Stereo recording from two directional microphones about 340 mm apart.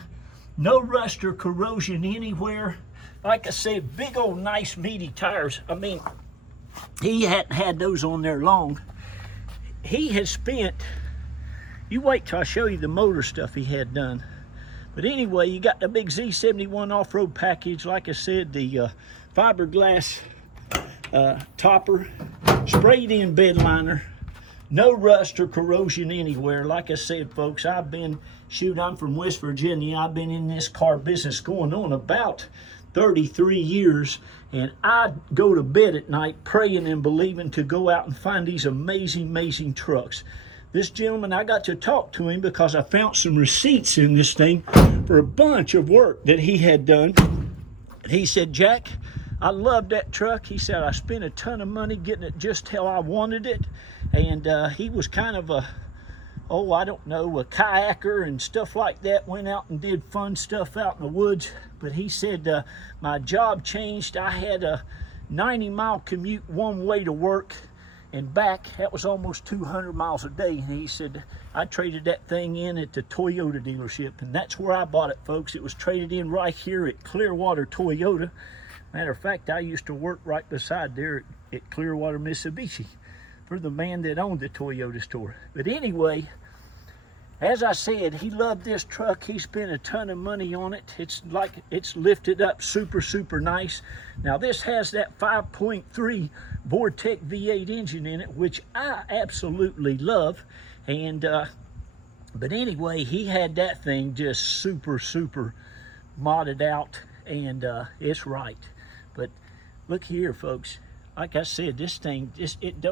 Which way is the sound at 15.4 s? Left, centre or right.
Centre.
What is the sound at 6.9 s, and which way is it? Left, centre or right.
Speech, centre.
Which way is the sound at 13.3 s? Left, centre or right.
Centre.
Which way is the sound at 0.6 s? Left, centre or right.
Centre.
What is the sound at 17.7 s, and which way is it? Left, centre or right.
Speech, centre.